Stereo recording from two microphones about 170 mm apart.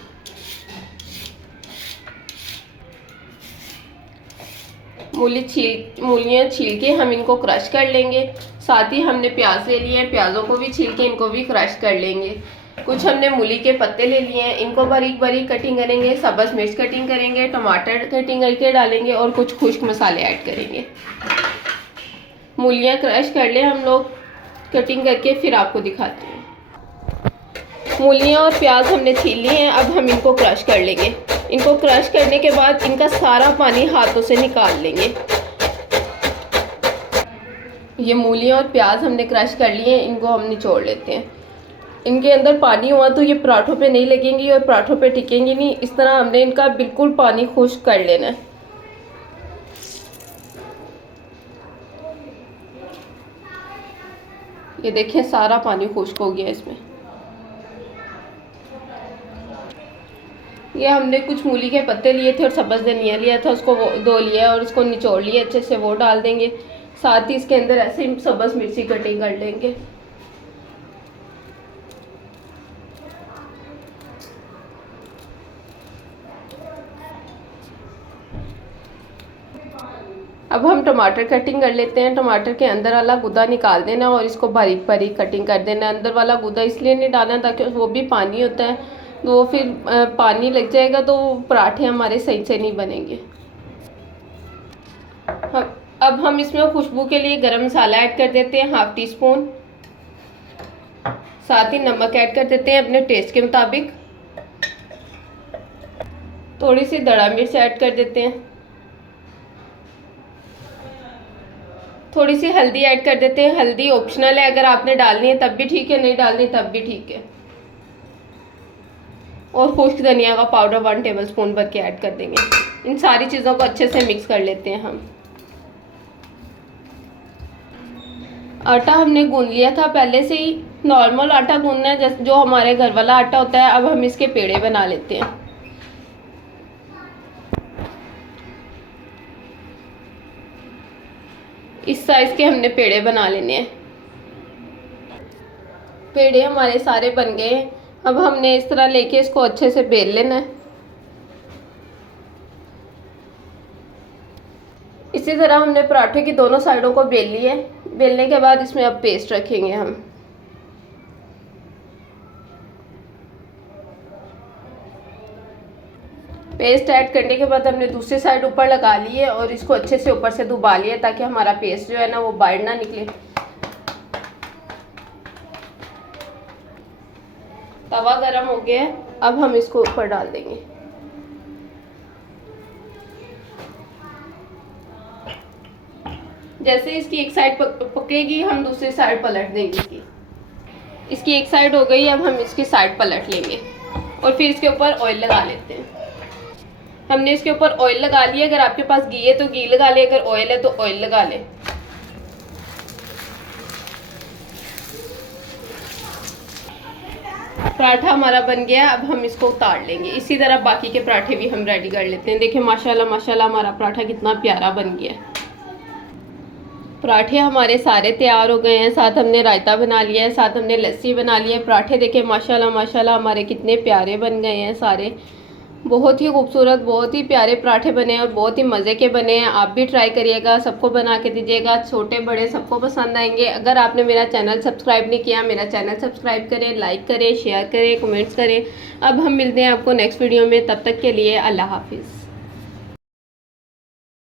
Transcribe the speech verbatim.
मूली छील मूलियाँ छील के हम इनको क्रश कर लेंगे। साथ ही हमने प्याज ले लिए हैं, प्याज़ों को भी छील के इनको भी क्रश कर लेंगे। कुछ हमने मूली के पत्ते ले लिए हैं, इनको बारीक बारीक कटिंग करेंगे। सब्ज़ मिर्च कटिंग करेंगे, टमाटर कटिंग करके डालेंगे और कुछ खुश्क मसाले ऐड करेंगे। मूलियाँ क्रश कर ले हम लोग कटिंग करके, फिर आपको दिखाते हैं। मूलियाँ और प्याज हमने छील लिए हैं, अब हम इनको क्रश कर लेंगे। इनको क्रश करने के बाद इनका सारा पानी हाथों से निकाल लेंगे। ये मूलियाँ और प्याज हमने क्रश कर लिए हैं, इनको हम निचोड़ लेते हैं। इनके अंदर पानी हुआ तो ये पराठों पे नहीं लगेंगी और पराठों पे टिकेंगी नहीं। इस तरह हमने इनका बिल्कुल पानी खुश्क कर लेना है। ये देखें सारा पानी खुश्क हो गया इसमें। ये हमने कुछ मूली के पत्ते लिए थे और सब्ज़ धनिया लिया था, उसको वो धो लिया और उसको निचोड़ लिया अच्छे से, वो डाल देंगे। साथ ही इसके अंदर ऐसे ही सब्ज़ मिर्ची कटिंग कर लेंगे। अब हम टमाटर कटिंग कर लेते हैं। टमाटर के अंदर वाला गुदा निकाल देना और इसको बारीक बारीक कटिंग कर देना। अंदर वाला गुदा इसलिए नहीं डालना ताकि वो भी पानी होता है, तो वो फिर पानी लग जाएगा तो पराठे हमारे सही से नहीं बनेंगे। अब हम इसमें खुशबू के लिए गरम मसाला ऐड कर देते हैं हाफ टी स्पून। साथ ही नमक ऐड कर देते हैं अपने टेस्ट के मुताबिक। थोड़ी सी दड़ा मिर्च ऐड कर देते हैं। थोड़ी सी हल्दी ऐड कर देते हैं। हल्दी ऑप्शनल है, अगर आपने डालनी है तब भी ठीक है, नहीं डालनी तब भी ठीक है। और खुश्क धनिया का पाउडर वन टेबल स्पून भर के ऐड कर देंगे। इन सारी चीज़ों को अच्छे से मिक्स कर लेते हैं हम। आटा हमने गूंद लिया था पहले से ही, नॉर्मल आटा गूंदना है जैसे जो हमारे घर वाला आटा होता है। अब हम इसके पेड़े बना लेते हैं। इस साइज़ के हमने पेड़े बना लेने हैं। पेड़े हमारे सारे बन गए। अब हमने इस तरह लेके इसको अच्छे से बेल लेना है। इसी तरह हमने पराठे की दोनों साइडों को बेल लिए। बेलने के बाद इसमें अब पेस्ट रखेंगे हम। पेस्ट ऐड करने के बाद हमने दूसरी साइड ऊपर लगा ली है और इसको अच्छे से ऊपर से दबा लिया ताकि हमारा पेस्ट जो है ना वो बाहर ना निकले। तवा गरम हो गया है, अब हम इसको ऊपर डाल देंगे। जैसे इसकी एक साइड पकेगी हम दूसरी साइड पलट देंगे इसकी। इसकी एक साइड हो गई, अब हम इसकी साइड पलट लेंगे और फिर इसके ऊपर ऑयल लगा लेते हैं। हमने इसके ऊपर ऑयल लगा लिया। अगर आपके पास घी है तो घी लगा ले, अगर ऑयल है तो ऑयल लगा ले। पराठा हमारा बन गया। अब हम इसको उतार लेंगे। इसी तरह बाकी के पराठे भी हम रेडी कर लेते हैं। देखिए माशाल्लाह माशाल्लाह हमारा पराठा कितना प्यारा बन गया। पराठे हमारे सारे तैयार हो गए हैं। साथ हमने रायता बना लिया है, साथ हमने लस्सी बना ली है। पराठे देखिए माशाल्लाह माशाल्लाह हमारे कितने प्यारे बन गए हैं सारे। बहुत ही खूबसूरत, बहुत ही प्यारे पराठे बने हैं और बहुत ही मज़े के बने हैं। आप भी ट्राई करिएगा, सबको बना के दीजिएगा, छोटे बड़े सबको पसंद आएंगे। अगर आपने मेरा चैनल सब्सक्राइब नहीं किया, मेरा चैनल सब्सक्राइब करें, लाइक करें, शेयर करें, कमेंट्स करें। अब हम मिलते हैं आपको नेक्स्ट वीडियो में, तब तक के लिए अल्लाह हाफिज़।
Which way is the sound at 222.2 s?
35° right (ahead or behind).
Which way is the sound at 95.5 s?
35° right (ahead or behind).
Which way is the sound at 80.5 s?
25° right (ahead or behind).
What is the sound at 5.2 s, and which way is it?
A woman's voice, 30° right (ahead or behind).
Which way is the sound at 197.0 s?
40° right (ahead or behind).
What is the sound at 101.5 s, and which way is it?
A woman's voice, 45° right (ahead or behind).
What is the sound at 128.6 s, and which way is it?
A woman's voice, 35° right (ahead or behind).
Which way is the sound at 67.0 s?
35° right (ahead or behind).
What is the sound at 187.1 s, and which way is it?
A woman's voice, 45° right (ahead or behind).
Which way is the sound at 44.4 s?
30° right (ahead or behind).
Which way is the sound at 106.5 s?
40° right (ahead or behind).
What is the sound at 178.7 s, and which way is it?
A woman's voice, 40° right (ahead or behind).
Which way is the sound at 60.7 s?
25° right (ahead or behind).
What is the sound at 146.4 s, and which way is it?
A woman's voice, 25° right (ahead or behind).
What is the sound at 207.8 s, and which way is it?
A woman's voice, 40° right (ahead or behind).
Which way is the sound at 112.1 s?
45° right (ahead or behind).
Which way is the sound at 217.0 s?
35° right (ahead or behind).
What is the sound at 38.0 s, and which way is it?
A woman's voice, 30° right (ahead or behind).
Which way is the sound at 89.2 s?
25° right (ahead or behind).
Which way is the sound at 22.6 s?
30° right (ahead or behind).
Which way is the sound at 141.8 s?
35° right (ahead or behind).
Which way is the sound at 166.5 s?
20° right (ahead or behind).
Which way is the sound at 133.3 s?
30° right (ahead or behind).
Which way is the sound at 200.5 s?
40° right (ahead or behind).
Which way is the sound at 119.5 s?
45° right (ahead or behind).